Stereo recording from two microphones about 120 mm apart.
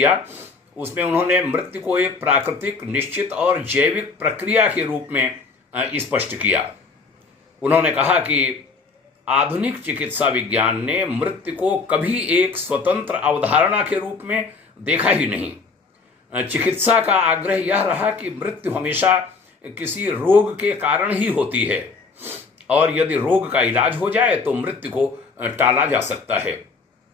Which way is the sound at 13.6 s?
10° right (ahead or behind).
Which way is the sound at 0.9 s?
15° right (ahead or behind).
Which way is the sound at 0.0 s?
15° right (ahead or behind).